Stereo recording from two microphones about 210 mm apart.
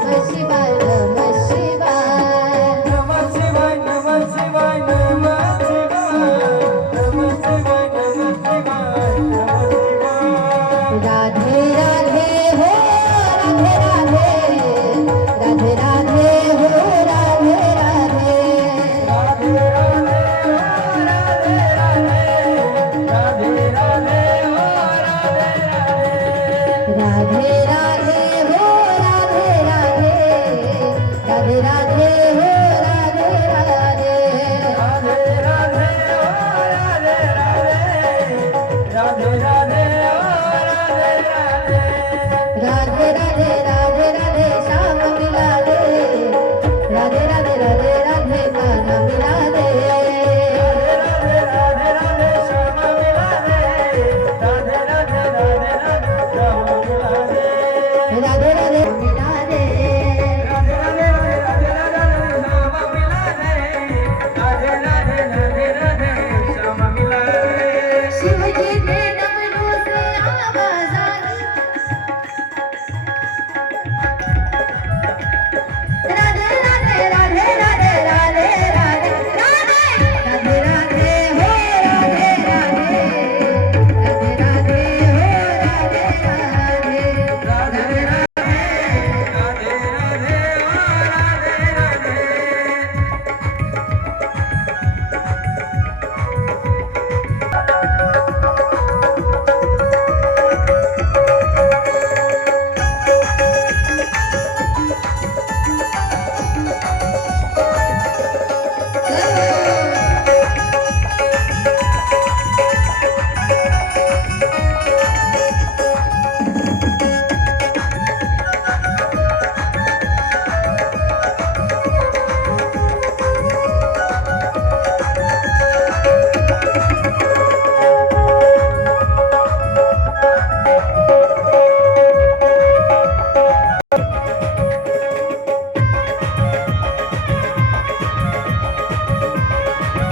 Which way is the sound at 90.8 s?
60° left (ahead or behind).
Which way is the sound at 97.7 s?
50° left (ahead or behind).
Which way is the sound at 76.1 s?
50° left (ahead or behind).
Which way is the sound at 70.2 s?
55° left (ahead or behind).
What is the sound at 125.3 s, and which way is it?
Music, 50° left (ahead or behind).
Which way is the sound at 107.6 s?
50° left (ahead or behind).